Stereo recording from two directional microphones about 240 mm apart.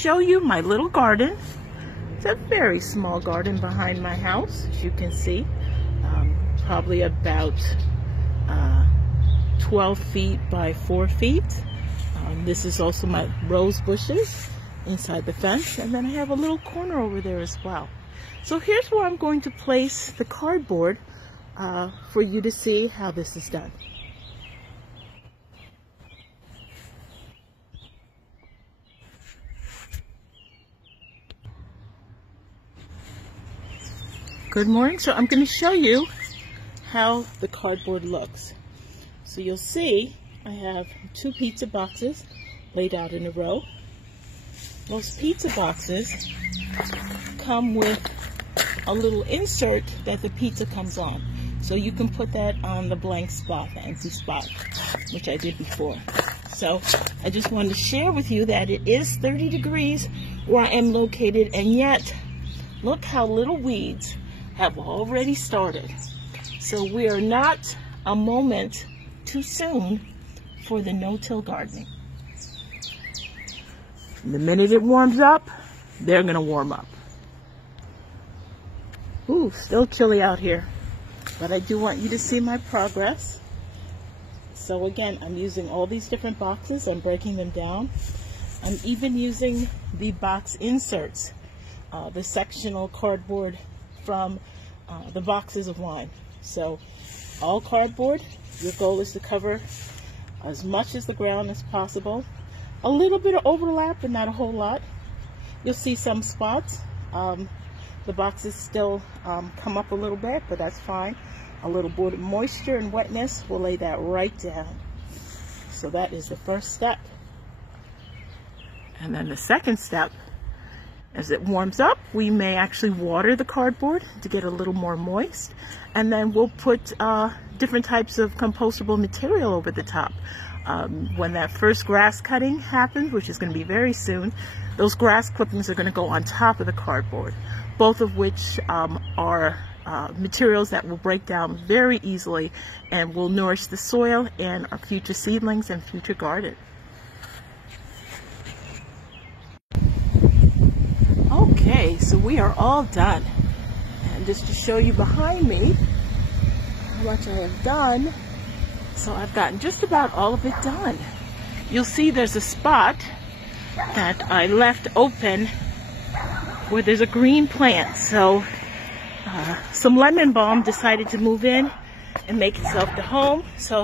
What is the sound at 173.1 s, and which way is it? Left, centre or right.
A woman's voice, centre.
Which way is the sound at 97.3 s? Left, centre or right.
Right.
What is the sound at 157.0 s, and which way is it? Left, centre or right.
A woman's voice, centre.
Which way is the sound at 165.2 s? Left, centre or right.
Centre.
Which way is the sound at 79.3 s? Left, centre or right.
Centre.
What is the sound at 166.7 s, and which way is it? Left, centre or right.
Speech, centre.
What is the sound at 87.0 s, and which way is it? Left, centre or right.
A woman's voice, right.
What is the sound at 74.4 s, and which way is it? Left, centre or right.
Speech, centre.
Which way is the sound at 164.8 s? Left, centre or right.
Left.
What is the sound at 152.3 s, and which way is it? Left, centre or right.
Speech, centre.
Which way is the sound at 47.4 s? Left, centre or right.
Right.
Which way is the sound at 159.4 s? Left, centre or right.
Centre.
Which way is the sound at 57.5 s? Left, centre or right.
Right.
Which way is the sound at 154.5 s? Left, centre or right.
Centre.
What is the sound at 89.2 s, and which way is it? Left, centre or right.
A woman's voice, centre.